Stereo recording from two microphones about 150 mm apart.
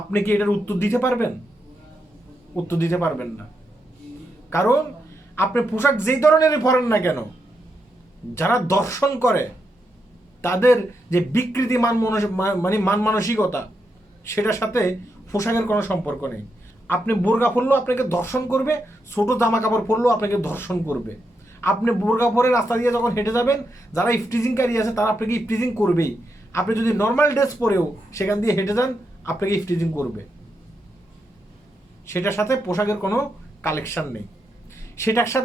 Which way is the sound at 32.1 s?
15° left (ahead or behind).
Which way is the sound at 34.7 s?
20° left (ahead or behind).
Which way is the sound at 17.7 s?
15° left (ahead or behind).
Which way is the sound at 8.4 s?
15° left (ahead or behind).